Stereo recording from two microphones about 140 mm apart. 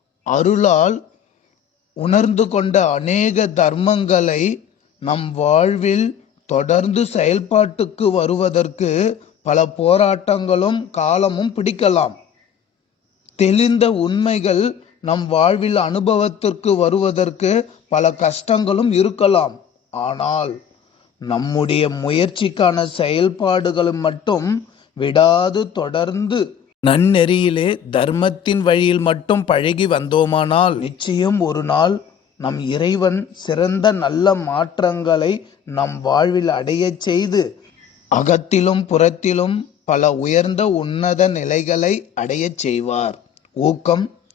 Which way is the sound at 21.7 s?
40° left (ahead or behind).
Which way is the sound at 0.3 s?
60° left (ahead or behind).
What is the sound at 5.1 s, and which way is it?
Speech, 45° left (ahead or behind).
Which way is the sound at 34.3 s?
20° left (ahead or behind).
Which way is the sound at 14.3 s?
50° left (ahead or behind).